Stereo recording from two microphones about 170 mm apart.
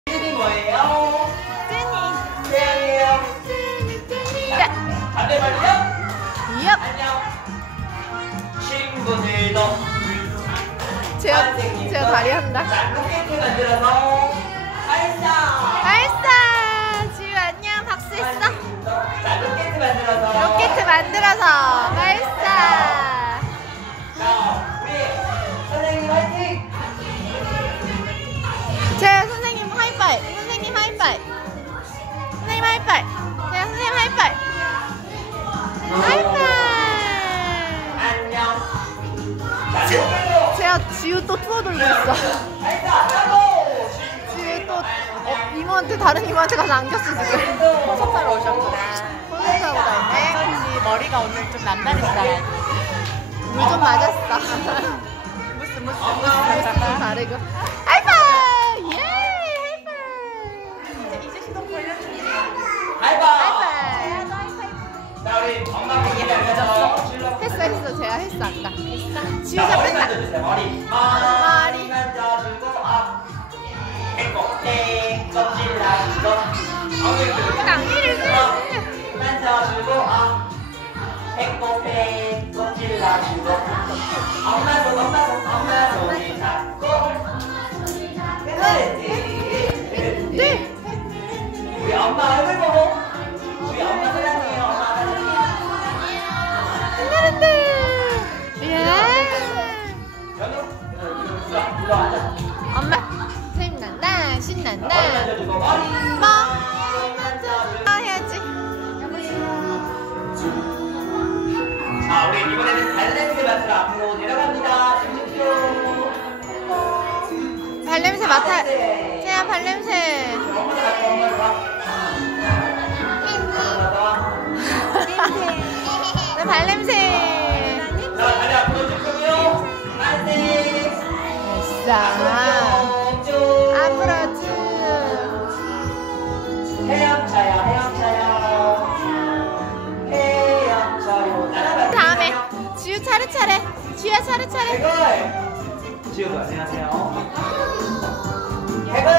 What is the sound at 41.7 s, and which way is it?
Speech, 5° left (ahead or behind).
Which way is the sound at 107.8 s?
5° left (ahead or behind).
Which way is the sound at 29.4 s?
20° right (ahead or behind).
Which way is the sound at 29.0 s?
Centre (ahead or behind).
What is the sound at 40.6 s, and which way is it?
Music, 5° left (ahead or behind).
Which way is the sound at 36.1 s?
5° left (ahead or behind).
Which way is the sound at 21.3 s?
Centre (ahead or behind).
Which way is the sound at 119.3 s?
5° right (ahead or behind).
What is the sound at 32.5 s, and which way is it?
Music, 5° right (ahead or behind).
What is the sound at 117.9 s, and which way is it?
Chatter, centre (ahead or behind).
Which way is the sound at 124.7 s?
10° right (ahead or behind).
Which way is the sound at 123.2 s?
30° left (ahead or behind).